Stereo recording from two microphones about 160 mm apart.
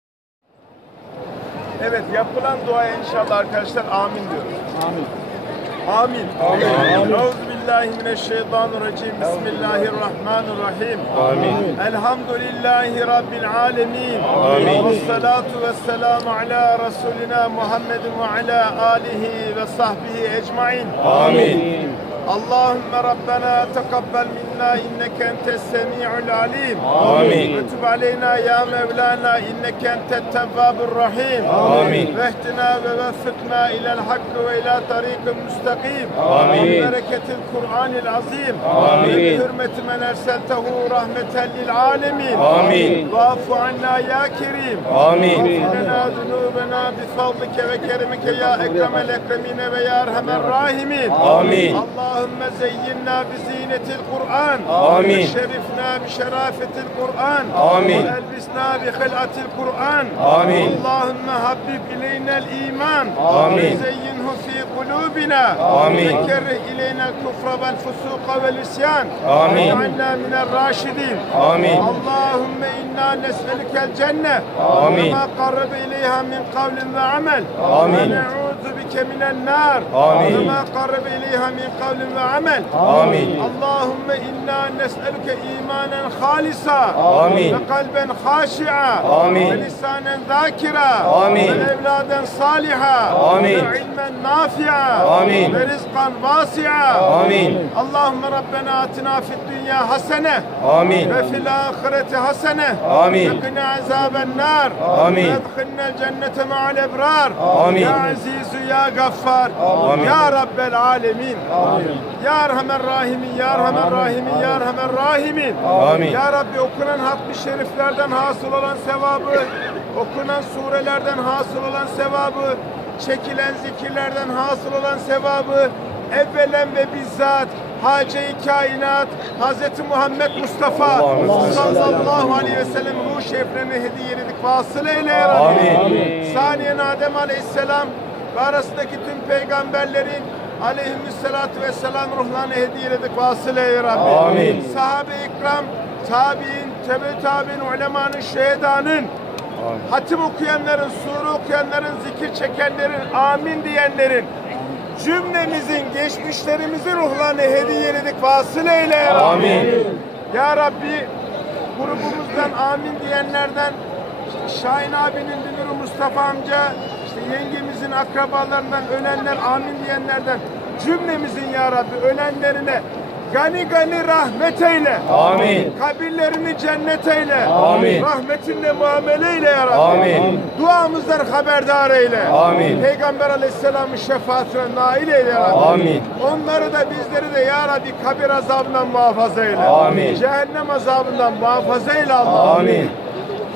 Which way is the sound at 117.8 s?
10° left (ahead or behind).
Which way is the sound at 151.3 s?
Centre (ahead or behind).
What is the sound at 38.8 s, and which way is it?
Speech, 50° left (ahead or behind).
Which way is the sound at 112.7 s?
10° left (ahead or behind).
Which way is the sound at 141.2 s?
5° left (ahead or behind).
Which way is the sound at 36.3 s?
50° left (ahead or behind).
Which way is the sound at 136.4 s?
5° left (ahead or behind).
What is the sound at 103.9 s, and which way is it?
Speech, 5° left (ahead or behind).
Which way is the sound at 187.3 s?
5° left (ahead or behind).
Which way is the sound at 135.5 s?
45° left (ahead or behind).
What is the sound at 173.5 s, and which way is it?
A man's voice, 20° left (ahead or behind).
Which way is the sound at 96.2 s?
5° left (ahead or behind).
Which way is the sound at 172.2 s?
15° left (ahead or behind).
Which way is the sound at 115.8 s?
5° right (ahead or behind).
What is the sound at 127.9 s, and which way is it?
Speech, 5° left (ahead or behind).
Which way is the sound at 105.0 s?
5° right (ahead or behind).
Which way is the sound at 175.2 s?
5° right (ahead or behind).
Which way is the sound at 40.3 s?
10° left (ahead or behind).